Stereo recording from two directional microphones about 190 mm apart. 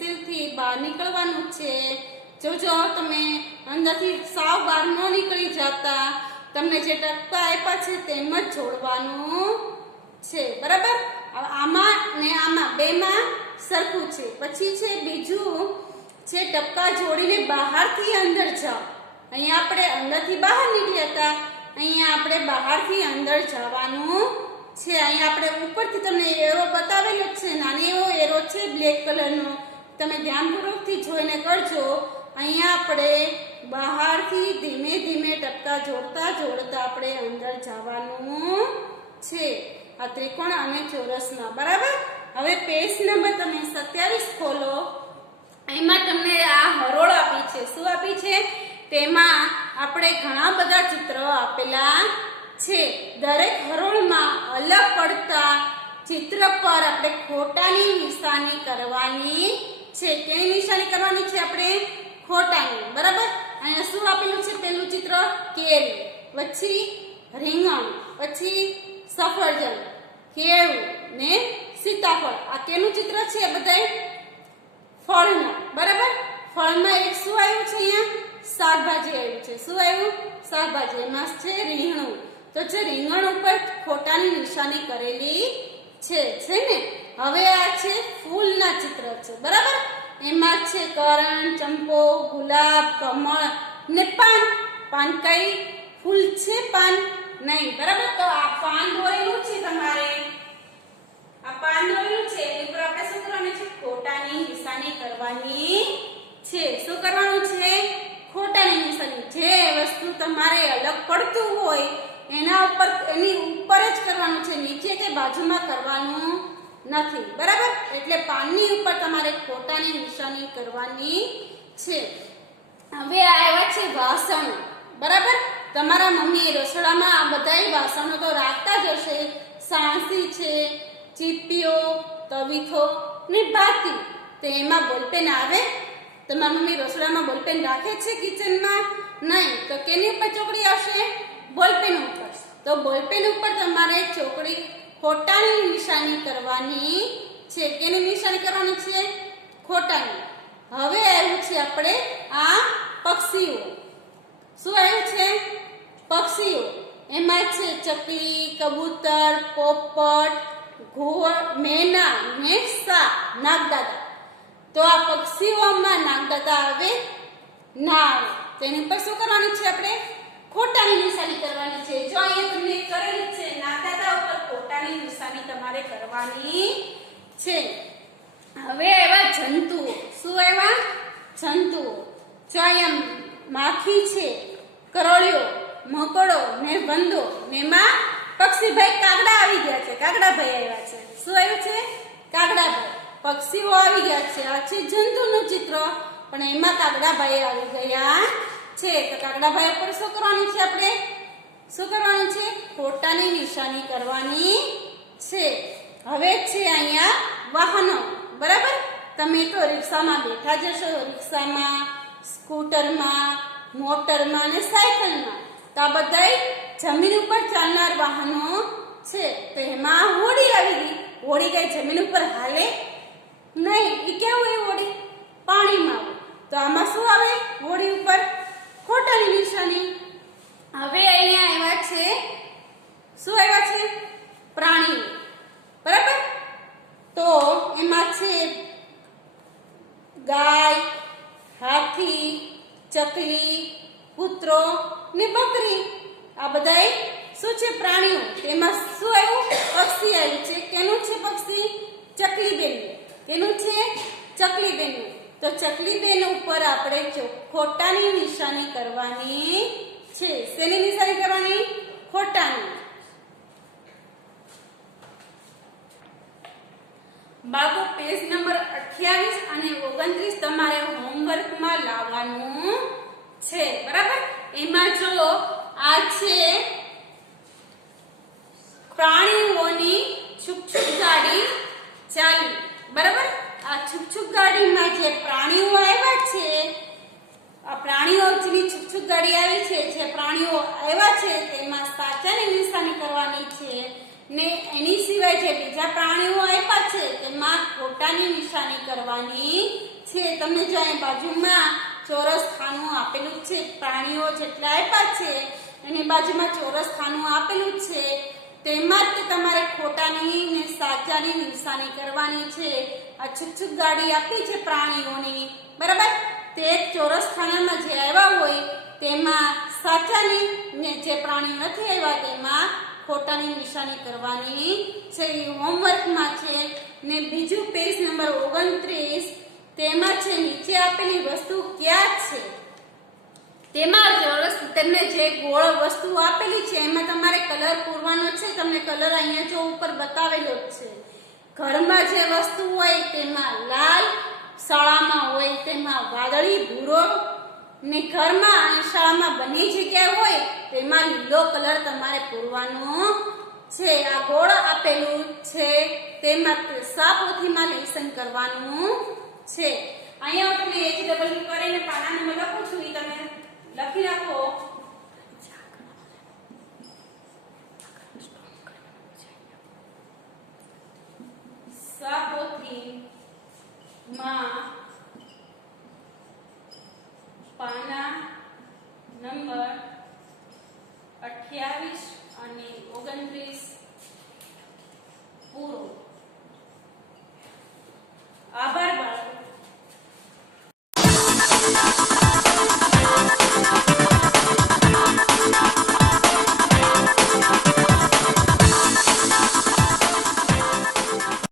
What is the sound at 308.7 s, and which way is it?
A woman's voice, 15° right (ahead or behind).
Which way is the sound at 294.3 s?
10° right (ahead or behind).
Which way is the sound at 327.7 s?
10° right (ahead or behind).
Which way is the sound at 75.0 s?
15° right (ahead or behind).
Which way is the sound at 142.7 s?
15° right (ahead or behind).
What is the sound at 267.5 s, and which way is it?
A woman's voice, 10° right (ahead or behind).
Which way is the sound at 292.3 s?
10° right (ahead or behind).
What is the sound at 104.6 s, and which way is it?
A woman's voice, 10° right (ahead or behind).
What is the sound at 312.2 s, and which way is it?
A woman's voice, 15° right (ahead or behind).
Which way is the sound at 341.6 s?
15° right (ahead or behind).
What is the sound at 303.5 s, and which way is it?
A woman's voice, 10° right (ahead or behind).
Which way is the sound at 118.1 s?
15° right (ahead or behind).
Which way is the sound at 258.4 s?
15° right (ahead or behind).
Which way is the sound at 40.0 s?
15° right (ahead or behind).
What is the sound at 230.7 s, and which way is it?
A woman's voice, 10° right (ahead or behind).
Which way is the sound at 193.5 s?
15° right (ahead or behind).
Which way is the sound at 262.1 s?
15° right (ahead or behind).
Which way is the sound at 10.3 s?
20° right (ahead or behind).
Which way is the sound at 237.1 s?
15° right (ahead or behind).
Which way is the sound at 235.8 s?
15° right (ahead or behind).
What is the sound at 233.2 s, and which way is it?
A woman's voice, 15° right (ahead or behind).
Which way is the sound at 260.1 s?
10° right (ahead or behind).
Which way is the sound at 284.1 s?
10° right (ahead or behind).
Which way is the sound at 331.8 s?
15° right (ahead or behind).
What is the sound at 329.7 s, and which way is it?
A woman's voice, 10° right (ahead or behind).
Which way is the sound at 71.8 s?
15° right (ahead or behind).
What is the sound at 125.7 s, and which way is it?
A woman's voice, 20° right (ahead or behind).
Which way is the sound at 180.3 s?
10° right (ahead or behind).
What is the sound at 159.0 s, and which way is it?
A woman's voice, 15° right (ahead or behind).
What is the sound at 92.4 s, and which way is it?
A woman's voice, 15° right (ahead or behind).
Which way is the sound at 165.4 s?
20° right (ahead or behind).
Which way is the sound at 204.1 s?
15° right (ahead or behind).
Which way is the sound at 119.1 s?
15° right (ahead or behind).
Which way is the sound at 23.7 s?
15° right (ahead or behind).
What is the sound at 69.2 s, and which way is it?
A woman's voice, 15° right (ahead or behind).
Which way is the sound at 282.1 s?
10° right (ahead or behind).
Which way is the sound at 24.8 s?
15° right (ahead or behind).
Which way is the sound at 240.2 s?
15° right (ahead or behind).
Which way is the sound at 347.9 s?
15° right (ahead or behind).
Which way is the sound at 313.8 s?
15° right (ahead or behind).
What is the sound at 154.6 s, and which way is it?
A woman's voice, 20° right (ahead or behind).